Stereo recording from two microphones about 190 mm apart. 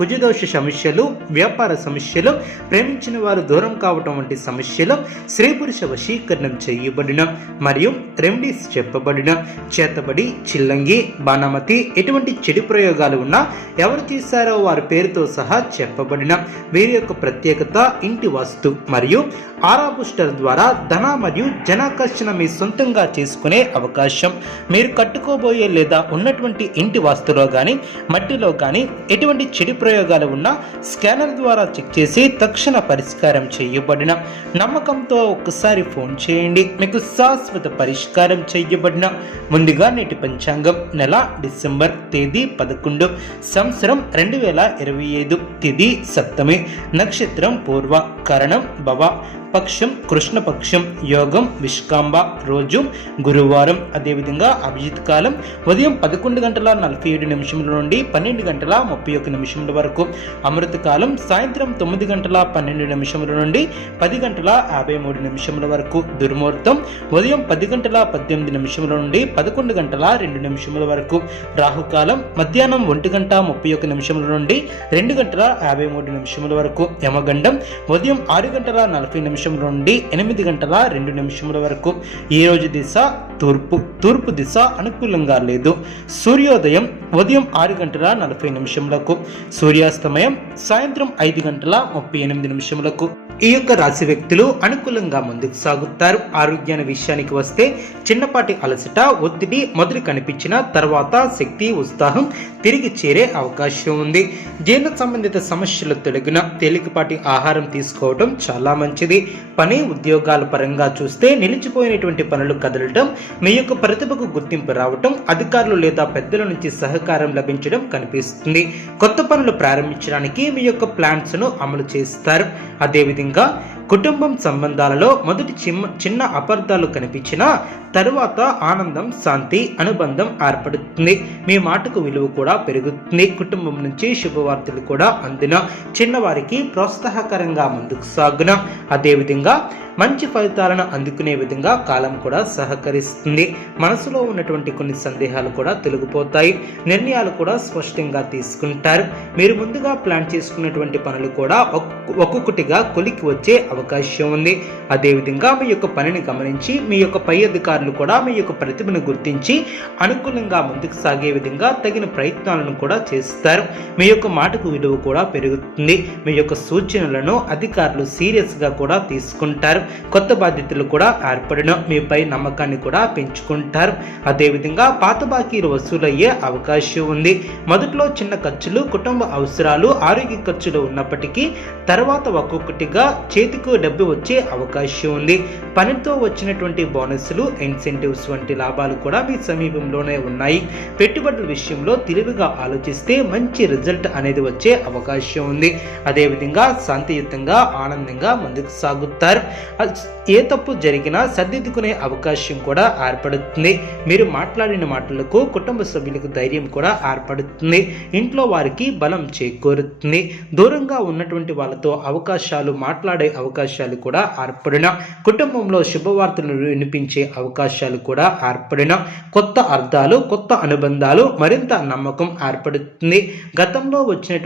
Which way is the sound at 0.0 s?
15° right (ahead or behind).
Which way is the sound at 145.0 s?
10° right (ahead or behind).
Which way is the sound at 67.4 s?
35° right (ahead or behind).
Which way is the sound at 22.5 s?
20° right (ahead or behind).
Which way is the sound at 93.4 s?
20° right (ahead or behind).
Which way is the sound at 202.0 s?
5° right (ahead or behind).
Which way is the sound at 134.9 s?
10° right (ahead or behind).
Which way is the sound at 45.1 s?
35° right (ahead or behind).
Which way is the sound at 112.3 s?
10° right (ahead or behind).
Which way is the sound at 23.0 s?
40° right (ahead or behind).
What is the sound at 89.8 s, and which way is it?
Speech, 35° right (ahead or behind).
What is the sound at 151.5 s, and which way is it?
Speech, 15° right (ahead or behind).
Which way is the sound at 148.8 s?
10° right (ahead or behind).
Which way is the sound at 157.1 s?
10° right (ahead or behind).